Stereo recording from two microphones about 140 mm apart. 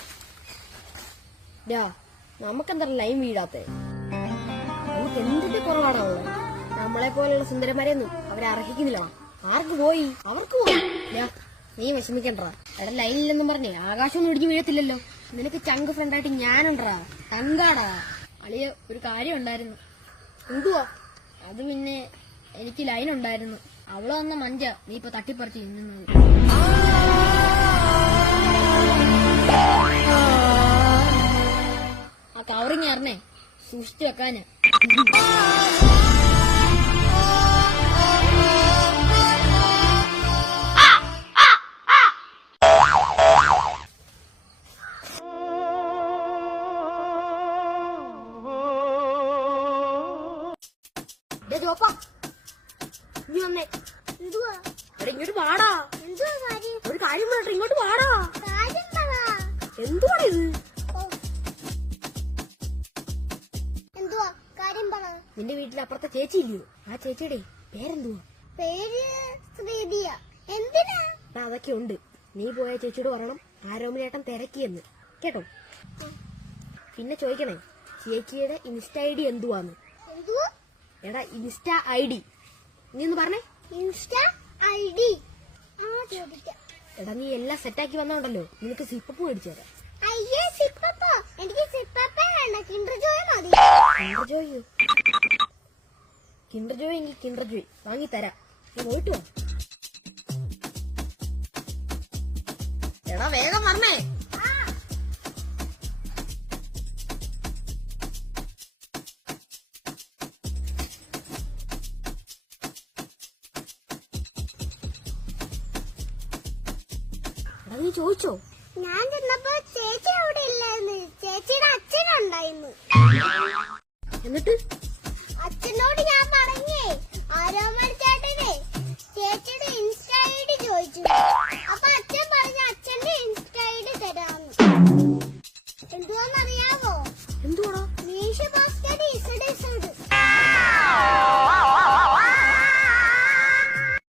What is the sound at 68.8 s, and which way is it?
A child's voice, 65° left (ahead or behind).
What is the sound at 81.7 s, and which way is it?
Speech, 70° left (ahead or behind).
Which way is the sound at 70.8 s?
90° left.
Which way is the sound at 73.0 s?
60° left (ahead or behind).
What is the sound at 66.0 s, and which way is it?
Speech, 20° left (ahead or behind).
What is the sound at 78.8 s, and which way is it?
Speech, 70° left (ahead or behind).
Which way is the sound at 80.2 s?
55° left (ahead or behind).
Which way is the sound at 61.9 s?
Centre (ahead or behind).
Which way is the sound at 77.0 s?
65° left (ahead or behind).